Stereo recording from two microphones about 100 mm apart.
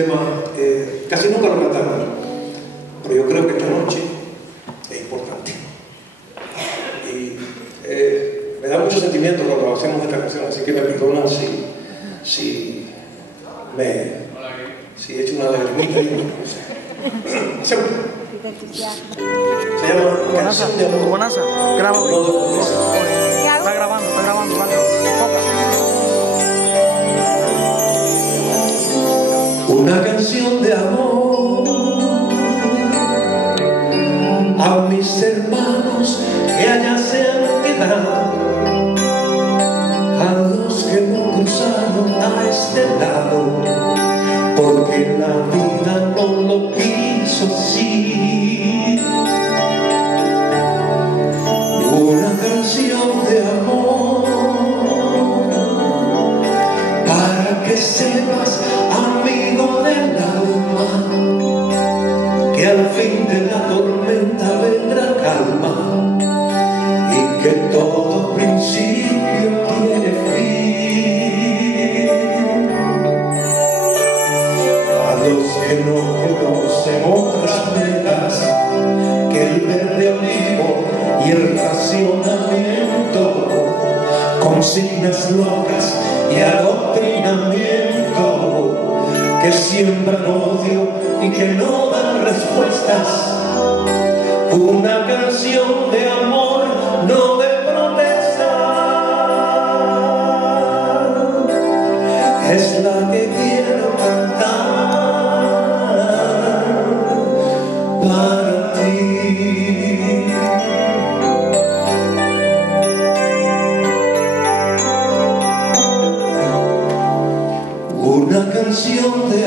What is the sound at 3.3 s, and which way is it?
Speech, 20° left (ahead or behind).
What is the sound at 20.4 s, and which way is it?
Speech, 20° right (ahead or behind).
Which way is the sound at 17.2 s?
20° left (ahead or behind).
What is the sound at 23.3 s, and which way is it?
Music, 30° left (ahead or behind).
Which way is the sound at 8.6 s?
20° left (ahead or behind).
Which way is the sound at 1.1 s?
20° left (ahead or behind).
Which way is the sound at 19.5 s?
20° left (ahead or behind).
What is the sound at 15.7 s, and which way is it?
Speech, 20° right (ahead or behind).